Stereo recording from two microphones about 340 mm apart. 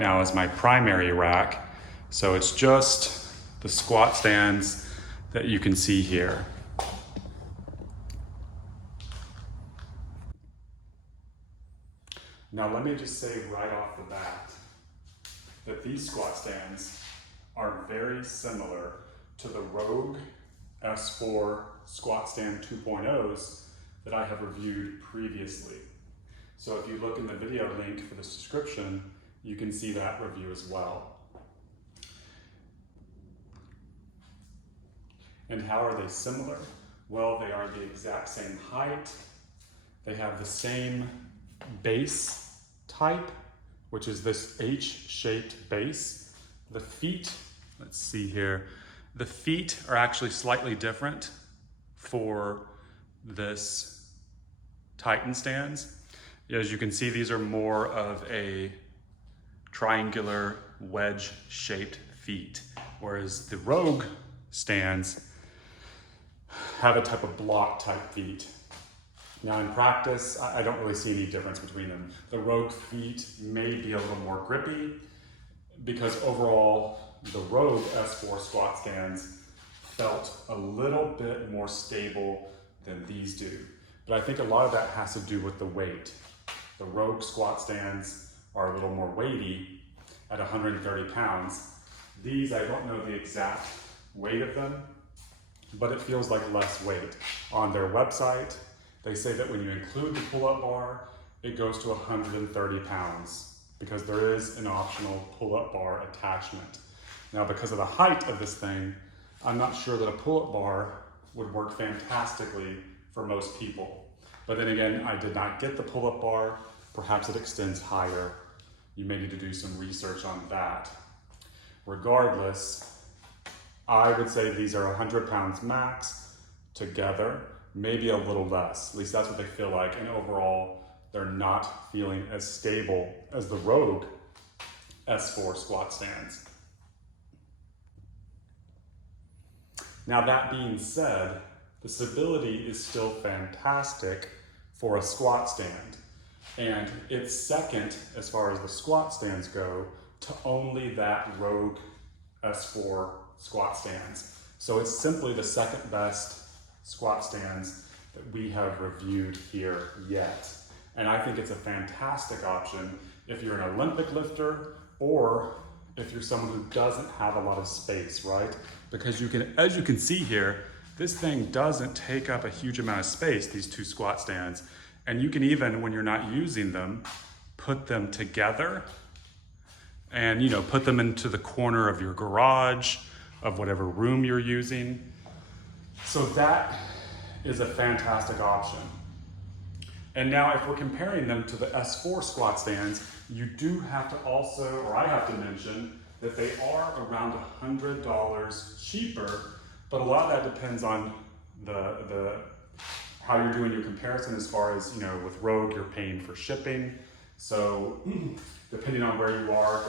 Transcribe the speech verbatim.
now is my primary rack. So it's just the squat stands that you can see here. Now let me just say right off the bat that these squat stands are very similar to the Rogue S four Squat Stand two point ohs that I have reviewed previously. So if you look in the video link for this description, you can see that review as well. And how are they similar? Well, they are the exact same height. They have the same base type, which is this H-shaped base. The feet, let's see here, the feet are actually slightly different for this Titan stands. As you can see, these are more of a triangular wedge-shaped feet, whereas the Rogue stands have a type of block type feet. Now in practice, I don't really see any difference between them. The Rogue feet may be a little more grippy because overall the Rogue S four squat stands felt a little bit more stable than these do. But I think a lot of that has to do with the weight. The Rogue squat stands are a little more weighty at one hundred thirty pounds. These, I don't know the exact weight of them, but it feels like less weight. On their website, they say that when you include the pull-up bar, it goes to one hundred thirty pounds because there is an optional pull-up bar attachment. Now, because of the height of this thing, I'm not sure that a pull-up bar would work fantastically for most people. But then again, I did not get the pull-up bar. Perhaps it extends higher. You may need to do some research on that. Regardless, I would say these are one hundred pounds max together, maybe a little less. At least that's what they feel like. And overall, they're not feeling as stable as the Rogue S four squat stands. Now that being said, the stability is still fantastic for a squat stand. And it's second, as far as the squat stands go, to only that Rogue S four squat stands. So it's simply the second best squat stands that we have reviewed here yet. And I think it's a fantastic option if you're an Olympic lifter or if you're someone who doesn't have a lot of space, right? Because you can, as you can see here, this thing doesn't take up a huge amount of space, these two squat stands. And you can even, when you're not using them, put them together and, you know, put them into the corner of your garage, of whatever room you're using. So that is a fantastic option. And now if we're comparing them to the S four squat stands, you do have to also, or I have to mention, that they are around one hundred dollars cheaper, but a lot of that depends on the, the how you're doing your comparison as far as, you know, with Rogue, you're paying for shipping. So depending on where you are,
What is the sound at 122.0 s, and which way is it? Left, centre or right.
Speech, centre.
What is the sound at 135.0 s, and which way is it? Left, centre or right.
Speech, centre.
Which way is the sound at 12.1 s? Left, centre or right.
Centre.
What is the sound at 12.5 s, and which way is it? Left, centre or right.
Speech, centre.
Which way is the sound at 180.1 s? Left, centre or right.
Centre.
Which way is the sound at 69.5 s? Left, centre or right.
Centre.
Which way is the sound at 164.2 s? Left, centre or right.
Centre.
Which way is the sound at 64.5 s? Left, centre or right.
Centre.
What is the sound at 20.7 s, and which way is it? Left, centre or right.
A man's voice, centre.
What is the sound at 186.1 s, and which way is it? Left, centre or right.
A man's voice, centre.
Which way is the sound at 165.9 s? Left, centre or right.
Centre.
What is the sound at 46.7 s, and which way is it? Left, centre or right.
Speech, centre.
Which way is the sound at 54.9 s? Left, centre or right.
Centre.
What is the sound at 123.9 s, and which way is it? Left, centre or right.
Speech, centre.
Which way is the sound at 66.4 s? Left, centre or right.
Centre.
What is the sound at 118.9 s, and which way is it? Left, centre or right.
Speech, centre.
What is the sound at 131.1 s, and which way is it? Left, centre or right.
Speech, centre.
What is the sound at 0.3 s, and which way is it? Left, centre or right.
Speech, centre.